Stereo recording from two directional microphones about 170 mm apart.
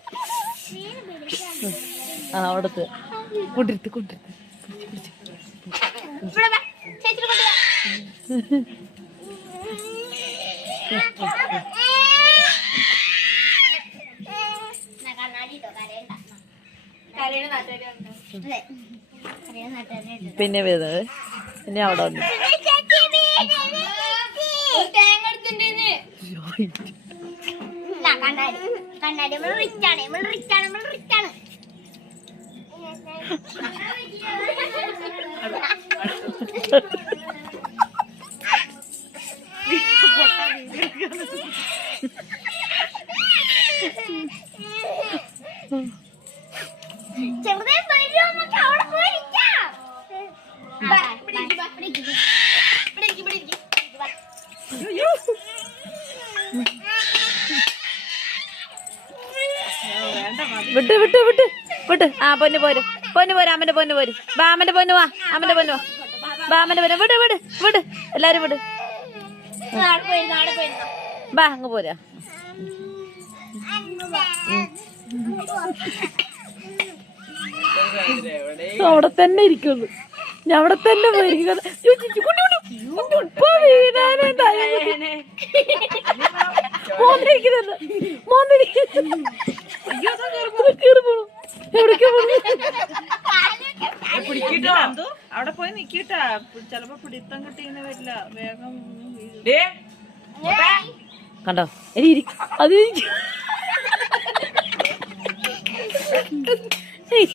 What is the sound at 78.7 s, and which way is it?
Speech, 5° right (ahead or behind).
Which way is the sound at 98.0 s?
5° left (ahead or behind).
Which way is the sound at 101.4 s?
5° right (ahead or behind).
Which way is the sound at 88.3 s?
10° right (ahead or behind).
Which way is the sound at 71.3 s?
10° right (ahead or behind).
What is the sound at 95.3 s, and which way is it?
Speech, centre (ahead or behind).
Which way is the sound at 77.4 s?
Centre (ahead or behind).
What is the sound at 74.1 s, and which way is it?
A child's voice, 5° left (ahead or behind).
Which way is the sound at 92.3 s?
20° right (ahead or behind).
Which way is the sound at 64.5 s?
15° right (ahead or behind).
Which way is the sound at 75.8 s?
Centre (ahead or behind).